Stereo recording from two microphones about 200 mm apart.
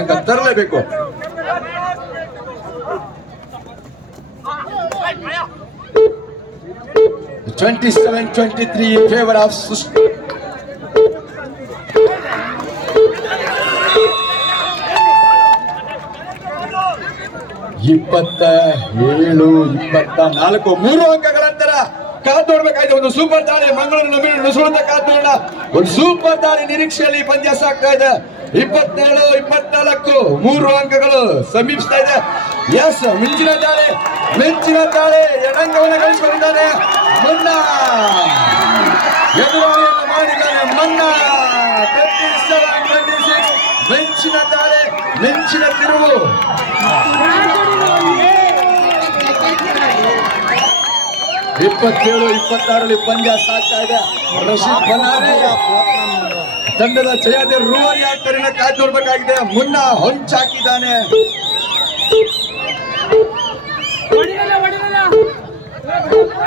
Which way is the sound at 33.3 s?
25° right (ahead or behind).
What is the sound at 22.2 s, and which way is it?
A man's voice, 30° right (ahead or behind).